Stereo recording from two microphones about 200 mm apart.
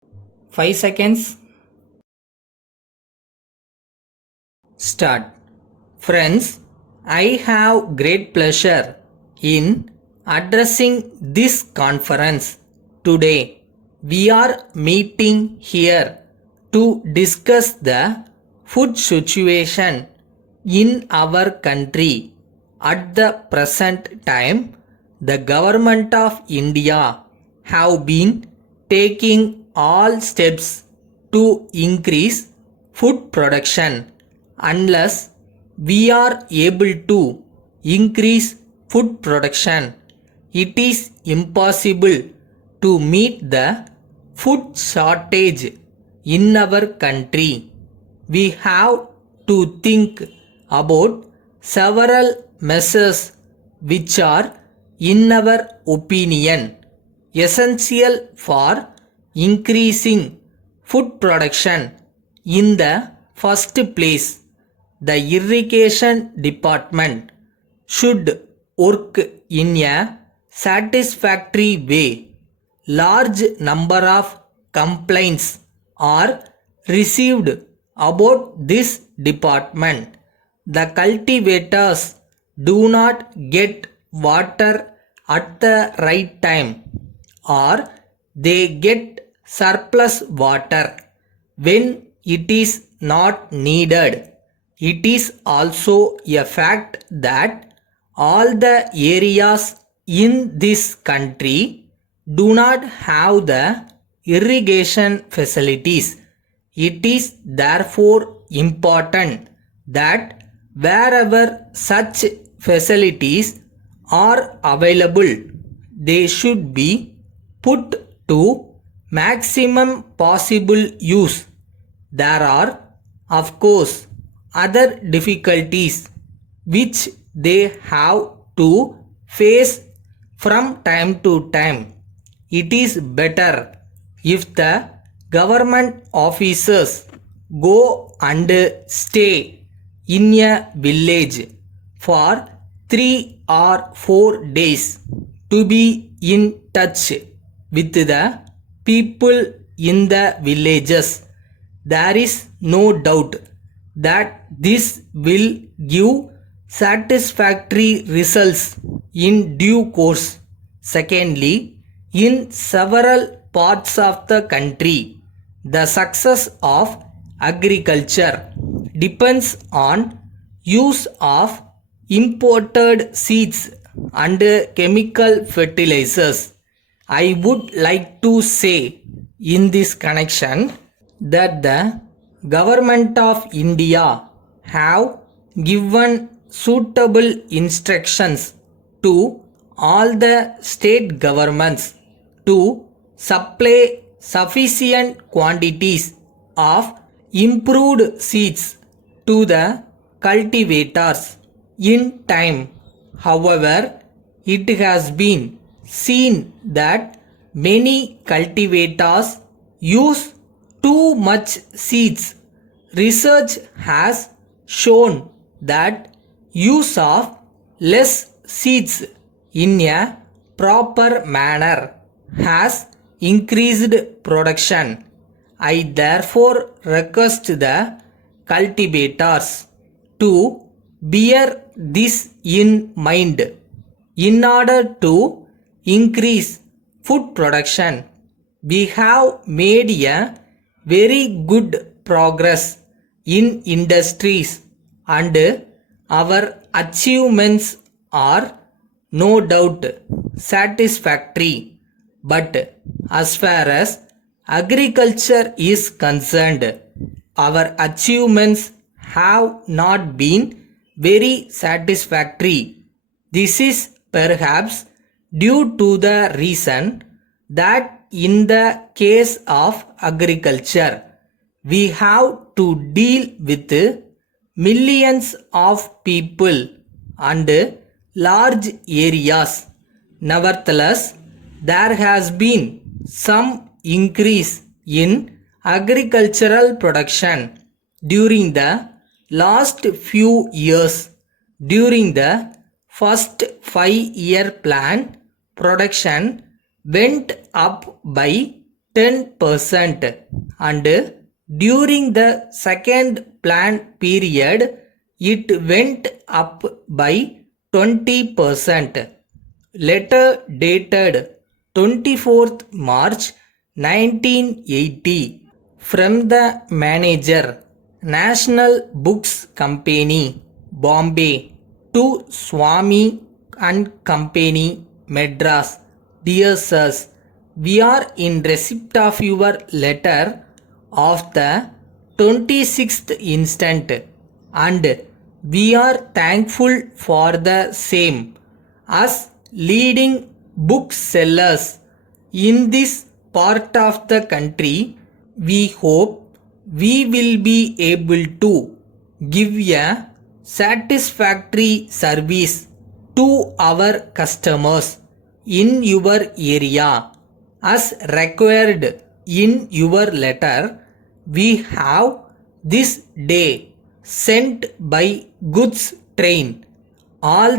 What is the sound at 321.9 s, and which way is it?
Speech, 50° right (ahead or behind).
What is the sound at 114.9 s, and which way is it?
Speech, 50° right (ahead or behind).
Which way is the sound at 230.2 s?
50° right (ahead or behind).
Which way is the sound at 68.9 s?
50° right (ahead or behind).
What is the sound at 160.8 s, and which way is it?
Speech, 50° right (ahead or behind).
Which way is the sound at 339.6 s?
50° right (ahead or behind).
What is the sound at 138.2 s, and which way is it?
Speech, 50° right (ahead or behind).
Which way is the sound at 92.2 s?
50° right (ahead or behind).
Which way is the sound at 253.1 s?
50° right (ahead or behind).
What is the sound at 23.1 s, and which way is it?
Speech, 50° right (ahead or behind).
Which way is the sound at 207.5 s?
50° right (ahead or behind).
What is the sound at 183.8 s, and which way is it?
A woman's voice, 55° right (ahead or behind).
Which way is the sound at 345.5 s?
50° right (ahead or behind).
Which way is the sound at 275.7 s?
50° right (ahead or behind).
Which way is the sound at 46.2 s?
45° right (ahead or behind).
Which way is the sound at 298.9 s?
50° right (ahead or behind).